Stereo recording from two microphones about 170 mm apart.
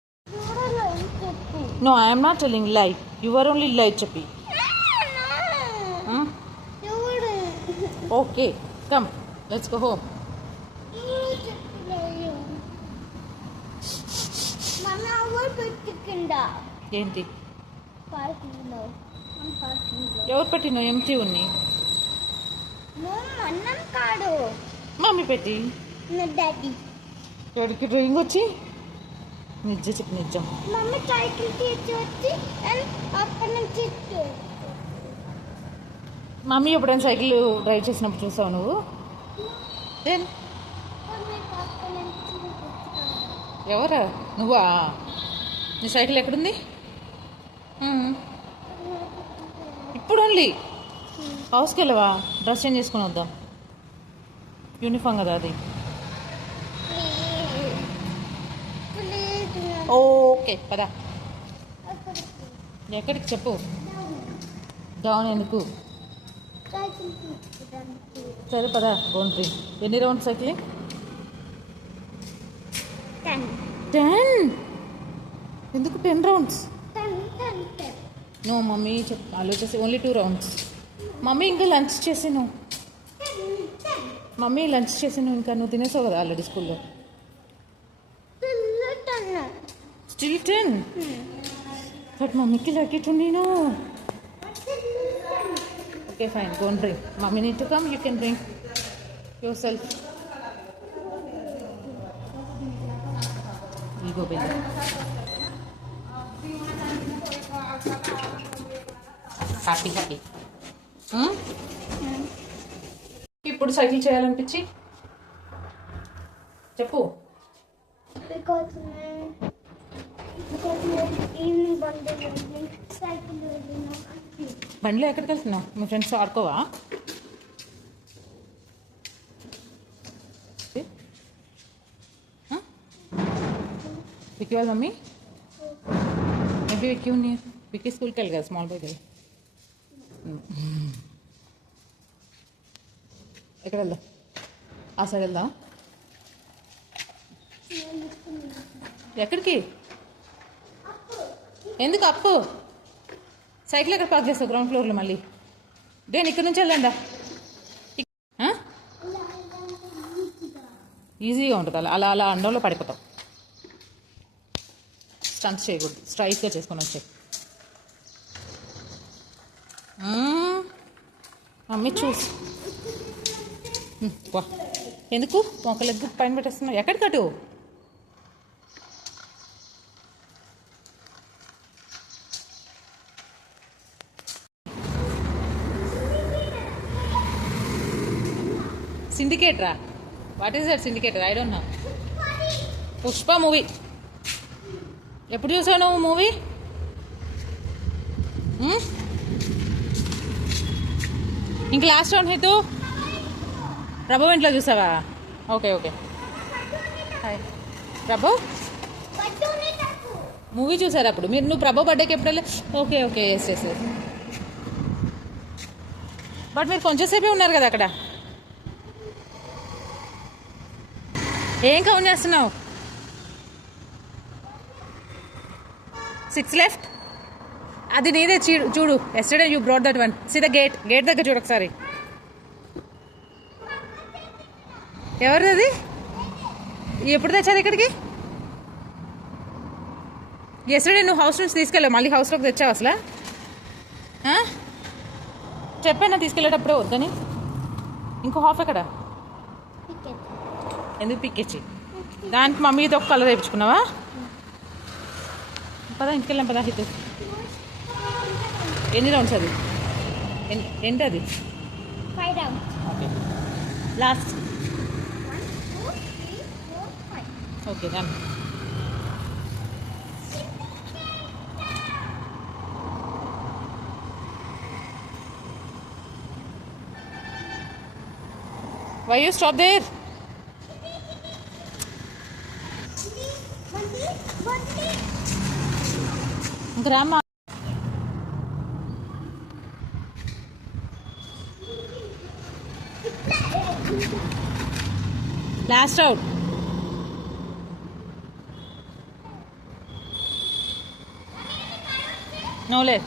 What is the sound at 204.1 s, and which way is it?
A woman's voice, 40° right (ahead or behind).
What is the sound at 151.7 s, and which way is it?
A woman's voice, 55° right (ahead or behind).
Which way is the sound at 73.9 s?
40° right (ahead or behind).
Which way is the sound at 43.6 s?
55° right (ahead or behind).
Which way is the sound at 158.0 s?
45° right (ahead or behind).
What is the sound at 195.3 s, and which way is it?
Speech, 35° right (ahead or behind).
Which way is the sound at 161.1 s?
30° right (ahead or behind).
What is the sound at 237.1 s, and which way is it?
Speech, 55° right (ahead or behind).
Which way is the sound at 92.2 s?
40° right (ahead or behind).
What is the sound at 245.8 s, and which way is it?
Speech, 35° right (ahead or behind).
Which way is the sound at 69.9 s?
30° right (ahead or behind).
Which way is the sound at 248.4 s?
35° right (ahead or behind).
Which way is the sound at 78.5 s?
50° right (ahead or behind).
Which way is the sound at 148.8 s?
50° right (ahead or behind).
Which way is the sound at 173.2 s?
70° left (ahead or behind).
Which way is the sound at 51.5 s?
50° right (ahead or behind).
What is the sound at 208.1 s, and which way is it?
Speech, 40° right (ahead or behind).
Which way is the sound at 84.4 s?
45° right (ahead or behind).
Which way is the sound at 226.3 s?
45° right (ahead or behind).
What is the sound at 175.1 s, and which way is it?
A woman's voice, 45° right (ahead or behind).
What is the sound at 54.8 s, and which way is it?
Speech, 45° right (ahead or behind).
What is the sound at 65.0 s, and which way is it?
Speech, 30° right (ahead or behind).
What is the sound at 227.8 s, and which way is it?
Speech, 55° right (ahead or behind).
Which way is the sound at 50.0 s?
55° right (ahead or behind).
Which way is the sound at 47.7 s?
60° right (ahead or behind).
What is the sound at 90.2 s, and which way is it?
A woman's voice, 50° right (ahead or behind).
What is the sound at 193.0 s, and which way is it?
Speech, 35° right (ahead or behind).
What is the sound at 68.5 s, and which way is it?
Speech, 30° right (ahead or behind).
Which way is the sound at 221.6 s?
45° right (ahead or behind).